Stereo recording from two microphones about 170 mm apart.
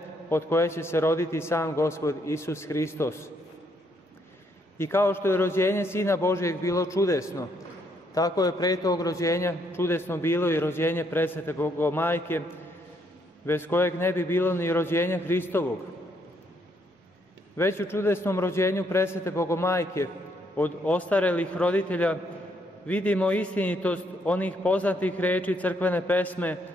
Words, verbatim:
od koje će se roditi sam Gospod Isus Hristos. I kao što je rođenje Sina Božjeg bilo čudesno, tako je pre tog rođenja čudesno bilo i rođenje presvete Bogomajke, bez kojeg ne bi bilo ni rođenja Hristovog. Već u čudesnom rođenju presvete Bogomajke od ostarelih roditelja vidimo istinitost onih poznatih reči crkvene pesme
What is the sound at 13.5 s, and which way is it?
A man's voice, 15° left (ahead or behind).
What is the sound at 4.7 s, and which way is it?
A man's voice, 15° left (ahead or behind).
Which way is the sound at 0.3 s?
15° left (ahead or behind).